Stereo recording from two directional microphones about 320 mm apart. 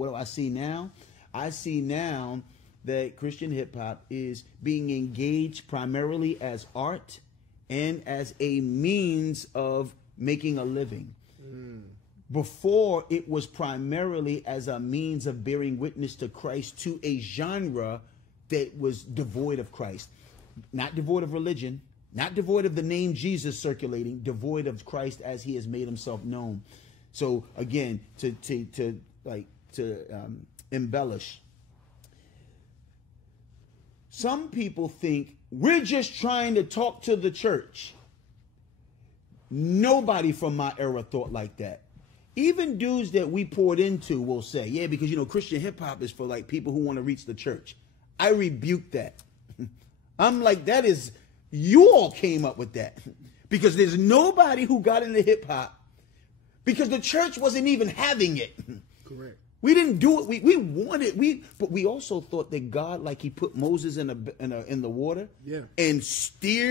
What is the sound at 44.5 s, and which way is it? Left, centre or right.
Speech, centre.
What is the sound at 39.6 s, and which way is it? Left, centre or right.
Speech, left.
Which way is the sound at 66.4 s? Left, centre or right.
Left.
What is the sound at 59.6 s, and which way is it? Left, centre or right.
Speech, left.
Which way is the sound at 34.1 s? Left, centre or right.
Left.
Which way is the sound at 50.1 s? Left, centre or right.
Left.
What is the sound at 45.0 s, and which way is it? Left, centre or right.
Speech, left.